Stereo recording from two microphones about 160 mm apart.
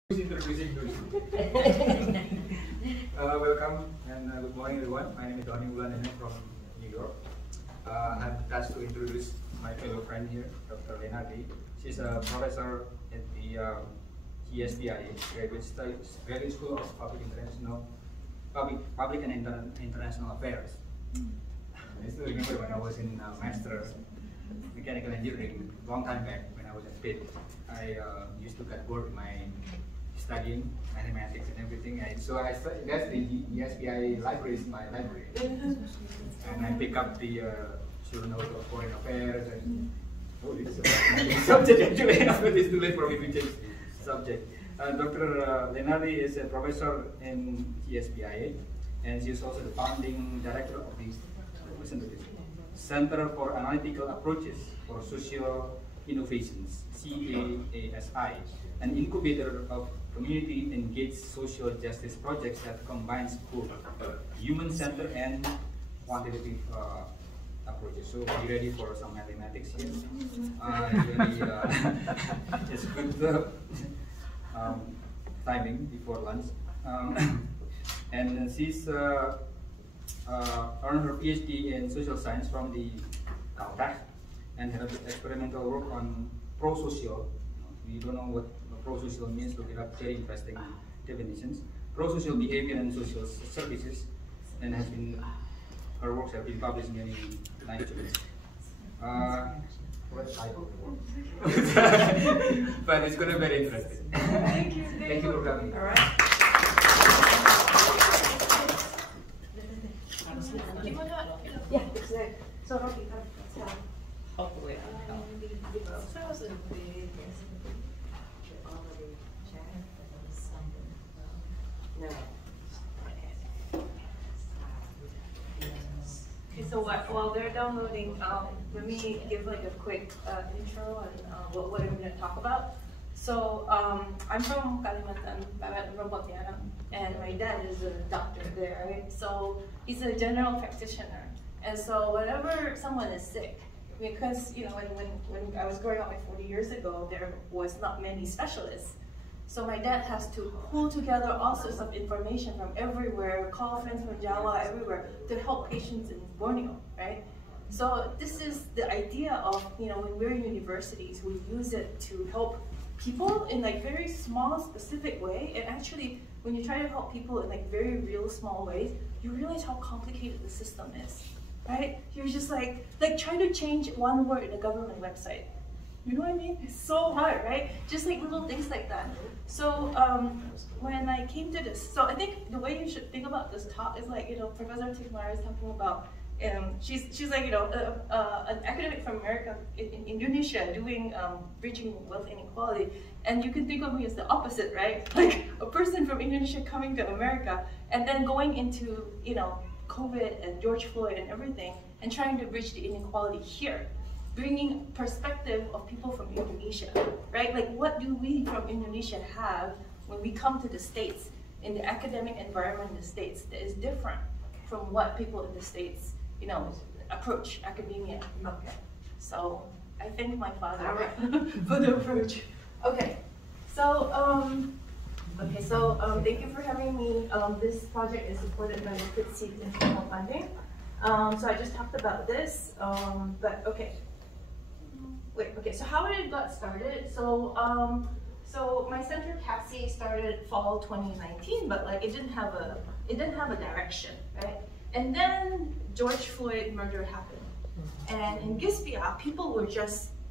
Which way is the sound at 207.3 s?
5° right (ahead or behind).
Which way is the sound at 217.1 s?
5° right (ahead or behind).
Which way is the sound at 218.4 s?
15° left (ahead or behind).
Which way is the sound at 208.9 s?
Centre (ahead or behind).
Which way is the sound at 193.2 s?
Centre (ahead or behind).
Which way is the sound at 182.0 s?
Centre (ahead or behind).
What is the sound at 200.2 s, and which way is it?
A woman's voice, 5° right (ahead or behind).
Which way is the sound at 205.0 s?
5° right (ahead or behind).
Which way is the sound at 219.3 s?
5° right (ahead or behind).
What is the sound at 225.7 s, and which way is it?
Speech, 10° left (ahead or behind).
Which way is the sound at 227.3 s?
10° left (ahead or behind).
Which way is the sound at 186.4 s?
5° right (ahead or behind).